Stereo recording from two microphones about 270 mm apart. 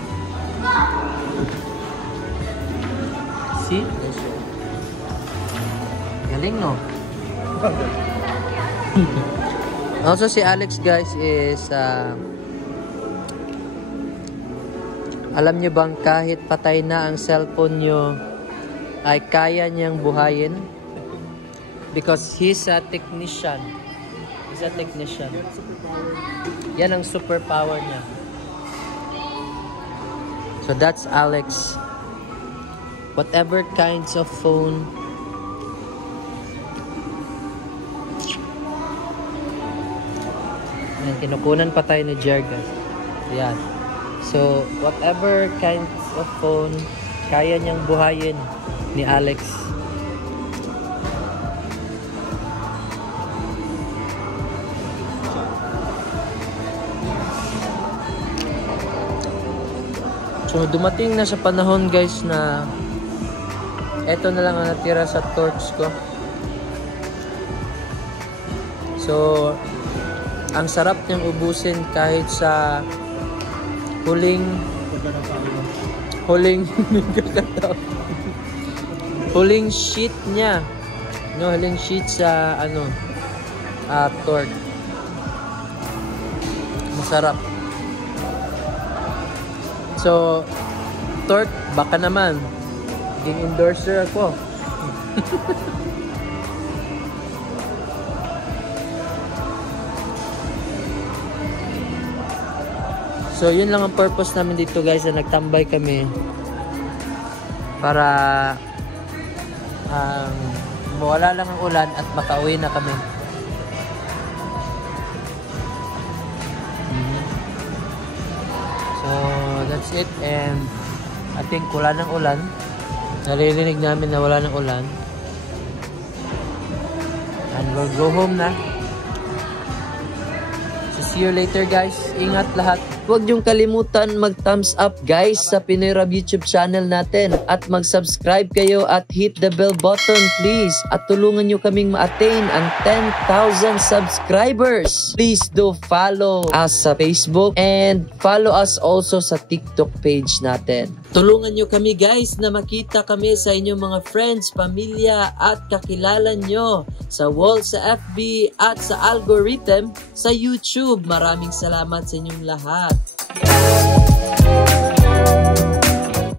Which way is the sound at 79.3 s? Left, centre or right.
Centre.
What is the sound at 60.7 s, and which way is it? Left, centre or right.
Speech, centre.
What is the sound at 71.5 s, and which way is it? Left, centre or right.
Speech, centre.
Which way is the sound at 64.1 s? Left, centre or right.
Centre.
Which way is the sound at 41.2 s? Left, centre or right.
Left.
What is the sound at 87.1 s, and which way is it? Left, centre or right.
Speech, centre.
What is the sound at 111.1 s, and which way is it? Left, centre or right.
A man's voice, centre.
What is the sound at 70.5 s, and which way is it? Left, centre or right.
Speech, centre.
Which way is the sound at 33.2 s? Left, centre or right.
Left.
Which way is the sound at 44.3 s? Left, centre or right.
Left.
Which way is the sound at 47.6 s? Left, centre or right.
Left.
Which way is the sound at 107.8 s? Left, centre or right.
Centre.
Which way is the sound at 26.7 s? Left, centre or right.
Left.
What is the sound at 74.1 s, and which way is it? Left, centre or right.
Speech, centre.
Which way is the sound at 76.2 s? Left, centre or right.
Centre.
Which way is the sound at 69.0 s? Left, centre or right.
Centre.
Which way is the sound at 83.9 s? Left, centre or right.
Centre.